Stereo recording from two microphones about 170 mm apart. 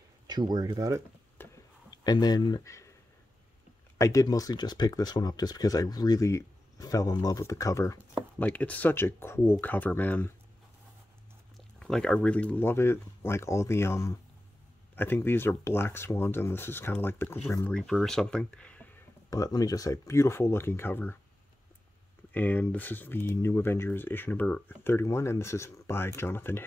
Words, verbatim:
too worried about it. And then I did mostly just pick this one up just because I really fell in love with the cover. Like, it's such a cool cover, man. Like, I really love it. Like, all the, um, I think these are black swans, and this is kind of like the Grim Reaper or something. But let me just say, beautiful looking cover. And this is the New Avengers issue number thirty-one, and this is by Jonathan Hickman.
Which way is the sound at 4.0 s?
20° left (ahead or behind).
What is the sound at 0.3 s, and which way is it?
Speech, 25° right (ahead or behind).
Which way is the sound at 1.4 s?
20° left (ahead or behind).